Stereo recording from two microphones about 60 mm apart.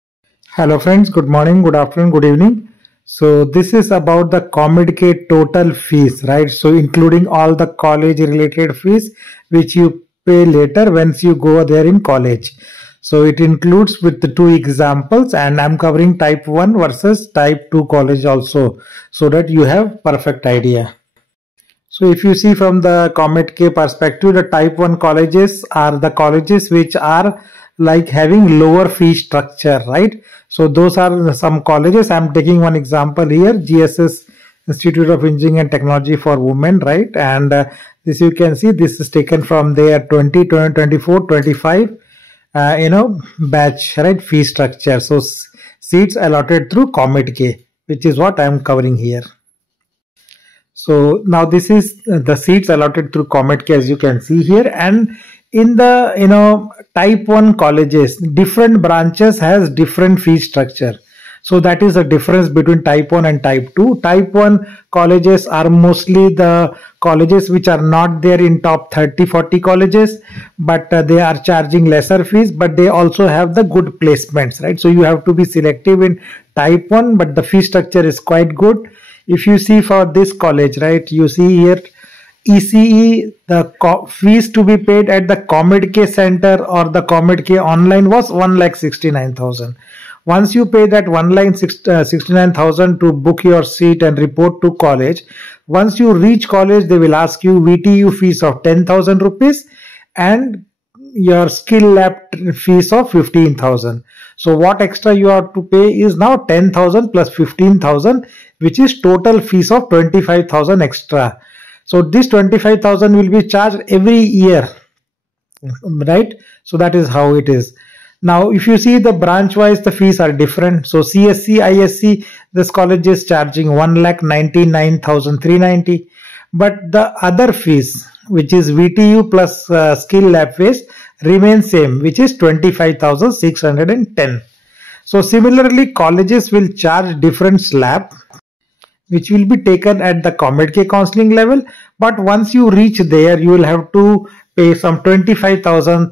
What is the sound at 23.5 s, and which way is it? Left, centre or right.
Speech, left.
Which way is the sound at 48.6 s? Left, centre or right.
Left.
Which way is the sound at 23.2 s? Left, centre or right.
Left.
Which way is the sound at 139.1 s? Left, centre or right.
Left.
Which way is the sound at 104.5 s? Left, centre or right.
Centre.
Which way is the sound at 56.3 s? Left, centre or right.
Centre.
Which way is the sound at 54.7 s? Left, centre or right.
Left.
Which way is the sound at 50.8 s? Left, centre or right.
Left.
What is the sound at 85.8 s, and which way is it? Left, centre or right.
Speech, left.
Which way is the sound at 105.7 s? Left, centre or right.
Left.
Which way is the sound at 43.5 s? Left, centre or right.
Left.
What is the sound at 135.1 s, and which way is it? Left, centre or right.
A man's voice, left.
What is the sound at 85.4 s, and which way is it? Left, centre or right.
Speech, centre.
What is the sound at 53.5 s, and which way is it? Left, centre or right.
Speech, left.